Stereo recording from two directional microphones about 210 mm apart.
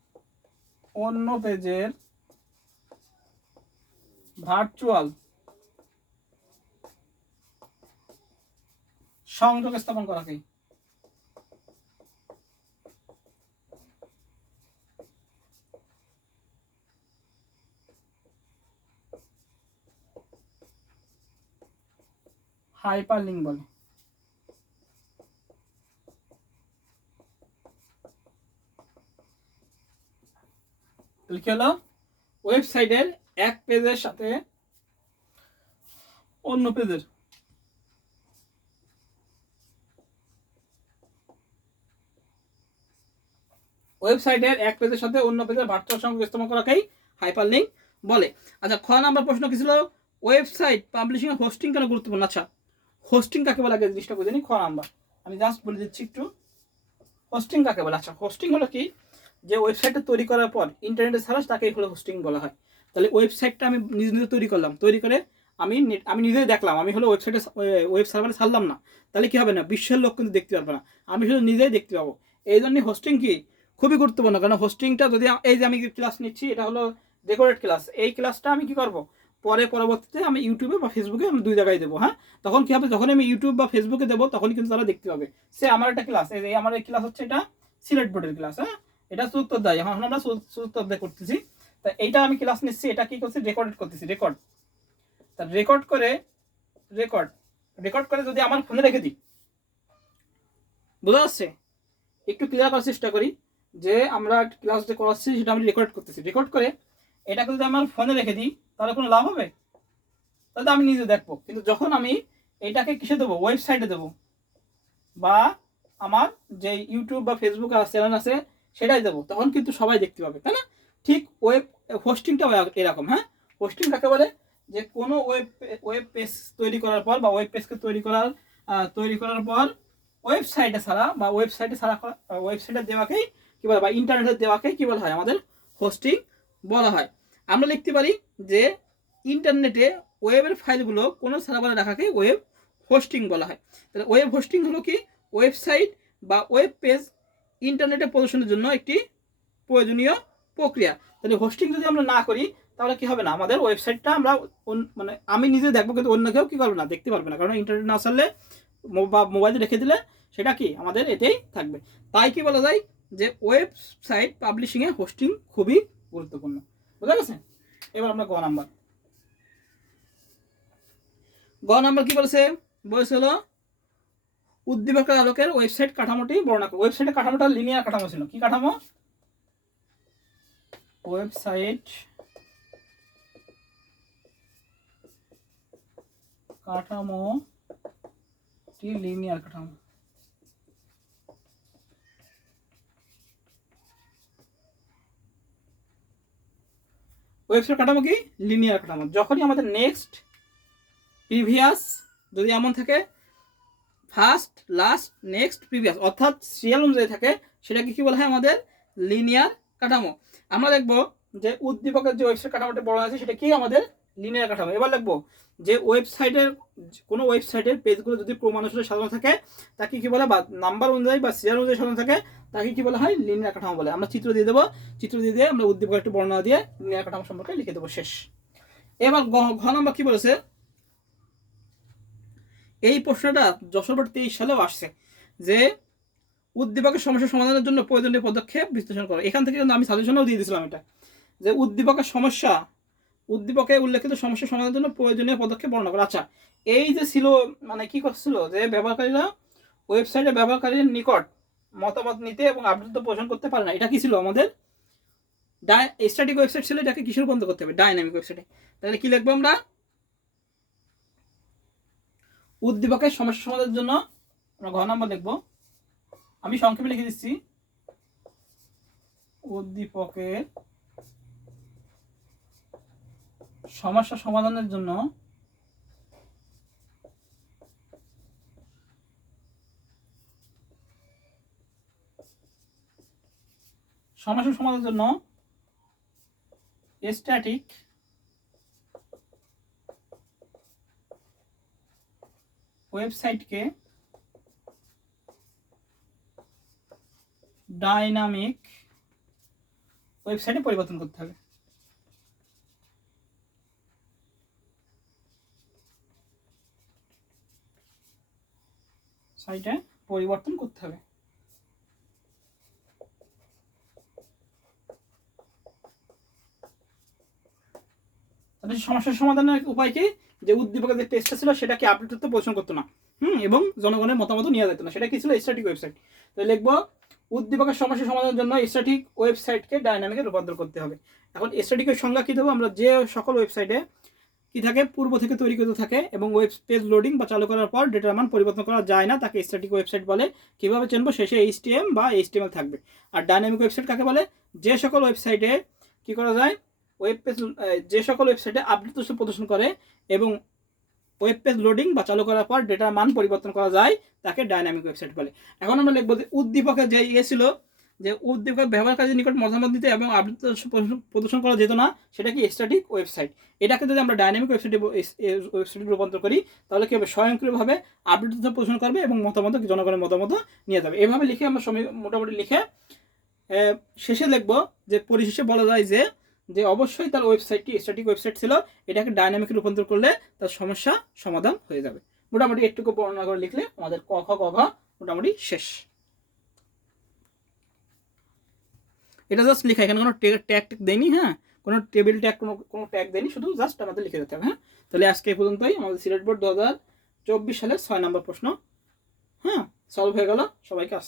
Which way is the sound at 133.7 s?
20° left (ahead or behind).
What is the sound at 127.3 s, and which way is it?
Speech, 5° left (ahead or behind).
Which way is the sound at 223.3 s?
15° left (ahead or behind).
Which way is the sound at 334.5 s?
35° left (ahead or behind).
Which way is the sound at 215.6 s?
25° left (ahead or behind).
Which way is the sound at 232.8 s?
45° left (ahead or behind).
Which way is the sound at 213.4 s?
Centre (ahead or behind).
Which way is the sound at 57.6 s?
5° left (ahead or behind).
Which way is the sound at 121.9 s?
30° left (ahead or behind).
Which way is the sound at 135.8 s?
40° left (ahead or behind).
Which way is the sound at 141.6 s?
50° left (ahead or behind).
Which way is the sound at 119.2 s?
20° left (ahead or behind).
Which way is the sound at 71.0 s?
35° left (ahead or behind).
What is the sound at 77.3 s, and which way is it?
Speech, 10° left (ahead or behind).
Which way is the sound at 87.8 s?
5° left (ahead or behind).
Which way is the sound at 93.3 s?
10° left (ahead or behind).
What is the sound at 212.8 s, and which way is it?
Speech, 10° right (ahead or behind).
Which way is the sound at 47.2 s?
30° left (ahead or behind).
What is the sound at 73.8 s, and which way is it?
Speech, 45° left (ahead or behind).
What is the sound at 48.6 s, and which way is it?
Speech, 45° left (ahead or behind).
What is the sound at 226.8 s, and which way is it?
Speech, 15° left (ahead or behind).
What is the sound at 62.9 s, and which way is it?
Speech, 30° left (ahead or behind).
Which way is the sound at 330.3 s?
10° left (ahead or behind).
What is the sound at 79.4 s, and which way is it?
Speech, 20° left (ahead or behind).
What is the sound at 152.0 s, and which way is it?
Speech, centre (ahead or behind).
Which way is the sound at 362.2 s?
20° left (ahead or behind).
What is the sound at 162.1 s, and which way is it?
A woman's voice, 35° left (ahead or behind).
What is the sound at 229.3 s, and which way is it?
Speech, 35° left (ahead or behind).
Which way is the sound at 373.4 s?
30° left (ahead or behind).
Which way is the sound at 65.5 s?
20° left (ahead or behind).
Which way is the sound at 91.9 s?
10° left (ahead or behind).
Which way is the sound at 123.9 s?
5° left (ahead or behind).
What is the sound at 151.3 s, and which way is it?
Speech, 25° left (ahead or behind).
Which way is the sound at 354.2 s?
35° left (ahead or behind).